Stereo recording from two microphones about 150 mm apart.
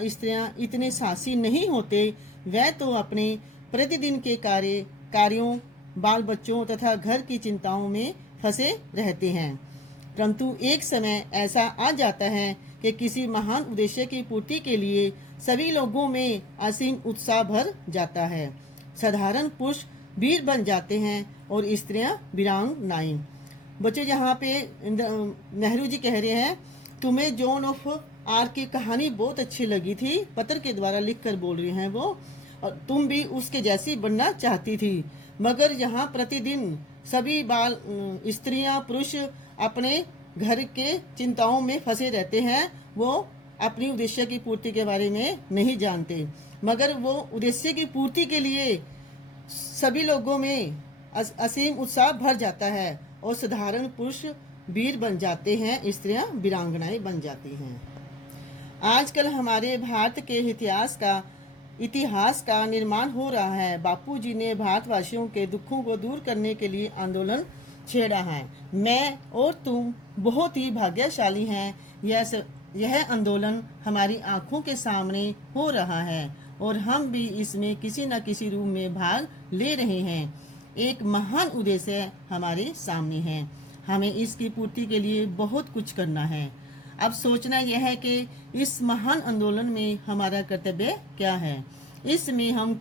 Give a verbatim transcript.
स्त्रियां इतने साहसी नहीं होते, वह तो अपने प्रतिदिन के कार्य कार्यों, बाल बच्चों तथा घर की चिंताओं में फंसे रहते हैं। परंतु एक समय ऐसा आ जाता है कि किसी महान उद्देश्य की पूर्ति के लिए सभी लोगों में असीम उत्साह भर जाता है। साधारण पुरुष वीर बन जाते हैं और स्त्रियां वीरांगनाएं। बच्चों, यहाँ पे नेहरू जी कह रहे हैं, तुम्हें जॉन ऑफ आर्क की कहानी बहुत अच्छी लगी थी, पत्र के द्वारा लिखकर बोल रहे हैं वो, और तुम भी उसके जैसी बनना चाहती थी, मगर यहाँ प्रतिदिन सभी बाल स्त्रियां पुरुष अपने घर के चिंताओं में फंसे रहते हैं। वो अपनी उद्देश्य की पूर्ति के बारे में नहीं जानते, मगर वो उद्देश्य की पूर्ति के लिए सभी लोगों में असीम उत्साह भर जाता है और साधारण पुरुष वीर बन जाते हैं, स्त्रियां वीरांगनाएं बन जाती हैं। आजकल हमारे भारत के इतिहास का इतिहास का निर्माण हो रहा है। बापूजी ने भारतवासियों के दुखों को दूर करने के लिए आंदोलन छेड़ा है। मैं और तुम बहुत ही भाग्यशाली हैं। यह यह आंदोलन हमारी आंखों के सामने हो रहा है और हम भी इसमें किसी न किसी रूप में भाग ले रहे हैं। एक महान उद्देश्य हमारे सामने है, हमें इसकी पूर्ति के लिए बहुत कुछ करना है। अब सोचना यह है कि इस महान आंदोलन में हमारा कर्तव्य क्या है। इसमें हम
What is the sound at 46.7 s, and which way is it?
A woman's voice, 55° left (ahead or behind).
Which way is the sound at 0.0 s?
50° left (ahead or behind).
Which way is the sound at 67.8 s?
50° left (ahead or behind).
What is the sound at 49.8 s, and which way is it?
A woman's voice, 60° left (ahead or behind).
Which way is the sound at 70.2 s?
45° left (ahead or behind).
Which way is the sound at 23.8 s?
55° left (ahead or behind).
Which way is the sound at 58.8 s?
55° left (ahead or behind).